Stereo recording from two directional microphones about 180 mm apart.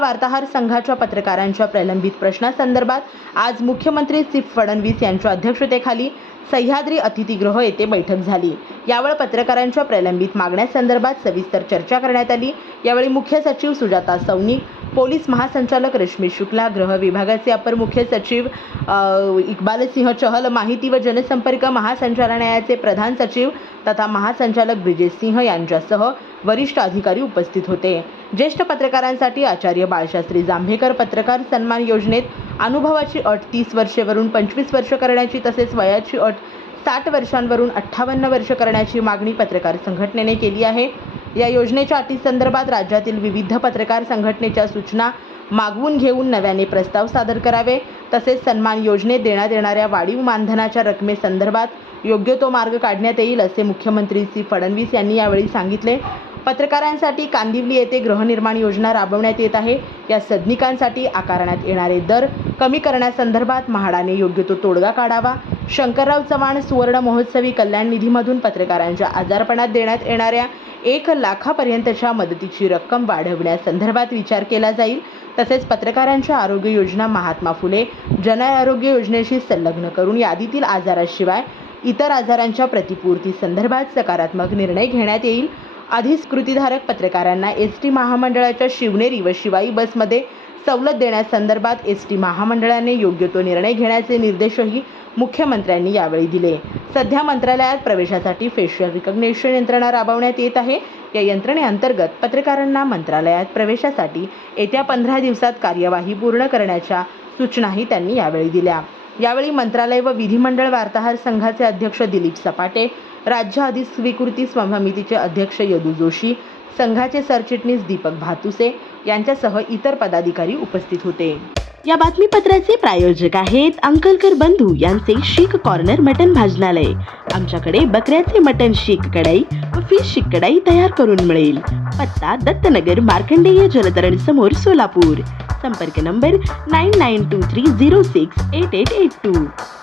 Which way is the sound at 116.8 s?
15° left (ahead or behind).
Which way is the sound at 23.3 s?
15° left (ahead or behind).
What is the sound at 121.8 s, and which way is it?
A woman's voice, centre (ahead or behind).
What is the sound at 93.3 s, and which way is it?
A woman's voice, 15° left (ahead or behind).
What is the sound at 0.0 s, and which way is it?
A woman's voice, 20° left (ahead or behind).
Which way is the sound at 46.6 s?
20° left (ahead or behind).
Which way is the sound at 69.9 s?
15° left (ahead or behind).